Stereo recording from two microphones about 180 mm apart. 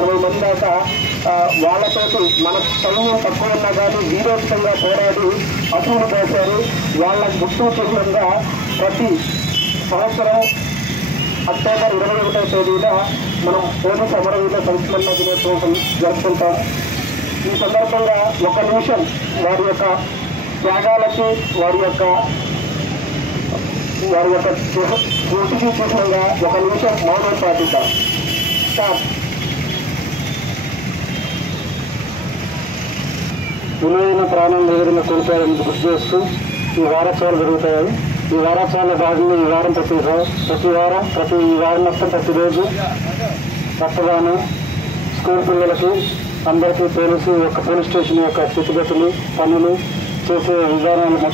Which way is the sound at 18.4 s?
35° right (ahead or behind).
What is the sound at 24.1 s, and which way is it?
Speech, 35° right (ahead or behind).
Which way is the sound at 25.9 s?
35° right (ahead or behind).